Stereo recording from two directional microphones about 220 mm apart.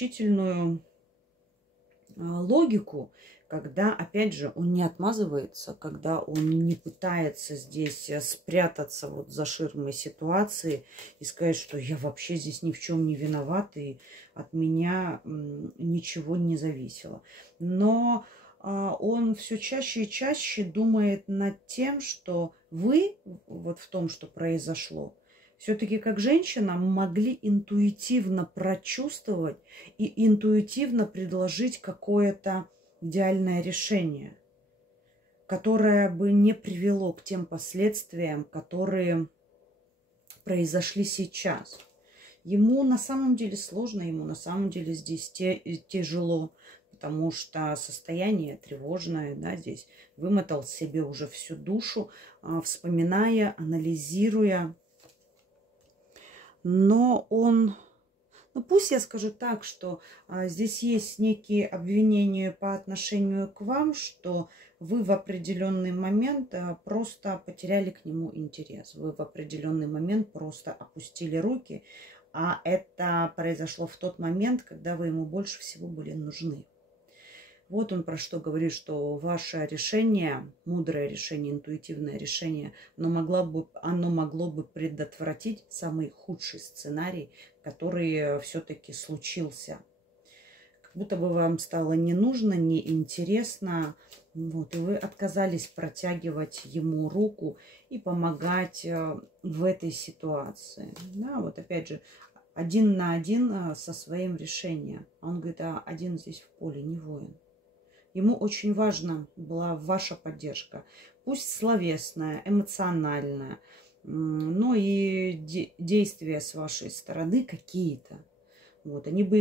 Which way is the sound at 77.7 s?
45° right (ahead or behind).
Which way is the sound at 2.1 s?
45° right (ahead or behind).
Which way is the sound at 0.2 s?
45° right (ahead or behind).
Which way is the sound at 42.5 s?
40° right (ahead or behind).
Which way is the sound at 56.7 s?
35° right (ahead or behind).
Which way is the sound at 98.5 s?
45° right (ahead or behind).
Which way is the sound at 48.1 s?
40° right (ahead or behind).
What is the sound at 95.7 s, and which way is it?
Speech, 45° right (ahead or behind).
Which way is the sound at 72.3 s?
40° right (ahead or behind).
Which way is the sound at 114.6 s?
45° right (ahead or behind).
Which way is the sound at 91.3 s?
40° right (ahead or behind).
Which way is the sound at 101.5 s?
45° right (ahead or behind).